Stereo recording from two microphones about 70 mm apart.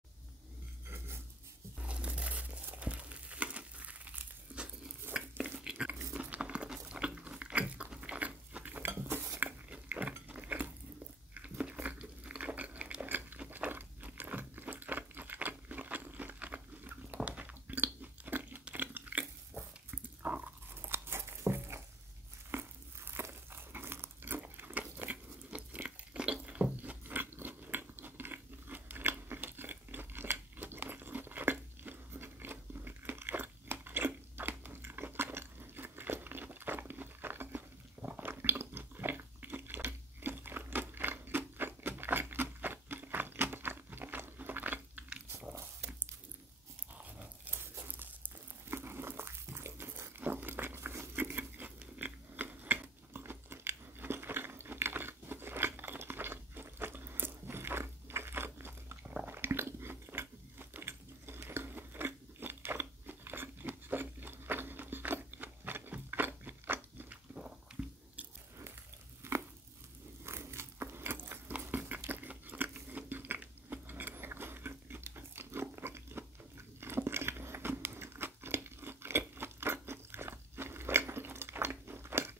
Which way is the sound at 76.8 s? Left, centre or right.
Right.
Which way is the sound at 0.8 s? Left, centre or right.
Right.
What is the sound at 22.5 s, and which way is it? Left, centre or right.
Crumpling, right.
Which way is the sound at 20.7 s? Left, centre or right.
Right.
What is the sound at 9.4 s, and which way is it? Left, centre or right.
Biting, right.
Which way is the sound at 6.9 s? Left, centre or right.
Centre.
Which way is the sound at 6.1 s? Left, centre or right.
Centre.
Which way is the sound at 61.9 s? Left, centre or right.
Right.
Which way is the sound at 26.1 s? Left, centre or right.
Centre.